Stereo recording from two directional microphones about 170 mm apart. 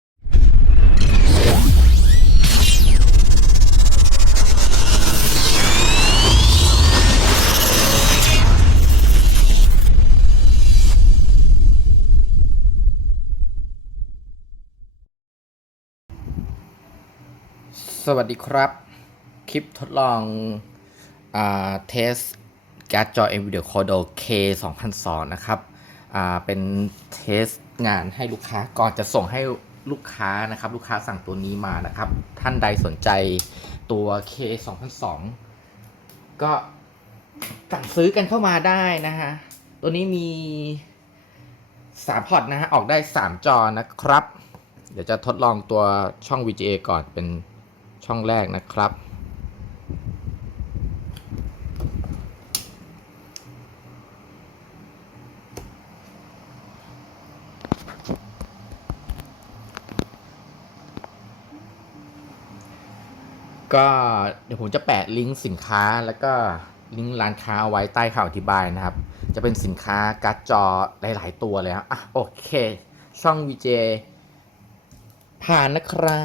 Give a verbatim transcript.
สวัสดีครับคลิปทดลองอ่าเทสการ์ดจอ NVIDIA Cordo เค สองพันสอง นะครับอ่าเป็นเทสงานให้ลูกค้าก่อนจะส่งให้ลูกค้านะครับลูกค้าสั่งตัวนี้มานะครับท่านใดสนใจตัว เค สองพันสอง ก็สั่งซื้อกันเข้ามาได้นะฮะตัวนี้มีสามพอร์ตนะฮะออกได้สามจอนะครับเดี๋ยวจะทดลองตัวช่อง วี จี เอ ก่อนเป็นช่องแรกนะครับก็เดี๋ยวผมจะแปะลิงก์สินค้าแล้วก็ลิงก์ร้านค้าเอาไว้ใต้ข่าวอธิบายนะครับจะเป็นสินค้าการ์ดจอหลายๆตัวเลยครับอ่ะโอเคช่อง วี จี เอ ผ่านนะครับ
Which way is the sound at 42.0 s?
45° left (ahead or behind).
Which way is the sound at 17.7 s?
10° left (ahead or behind).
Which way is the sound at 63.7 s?
45° left (ahead or behind).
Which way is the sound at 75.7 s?
25° left (ahead or behind).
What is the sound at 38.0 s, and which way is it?
Speech, 35° left (ahead or behind).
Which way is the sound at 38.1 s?
45° left (ahead or behind).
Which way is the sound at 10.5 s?
Centre (ahead or behind).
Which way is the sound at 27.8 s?
25° right (ahead or behind).